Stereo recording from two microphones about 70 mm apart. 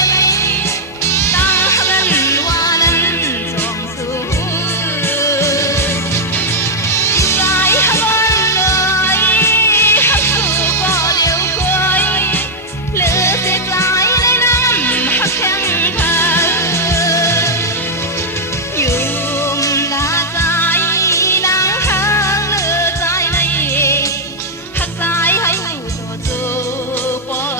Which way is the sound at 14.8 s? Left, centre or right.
Left.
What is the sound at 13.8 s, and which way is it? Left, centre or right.
Music, left.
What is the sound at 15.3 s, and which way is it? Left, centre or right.
Music, left.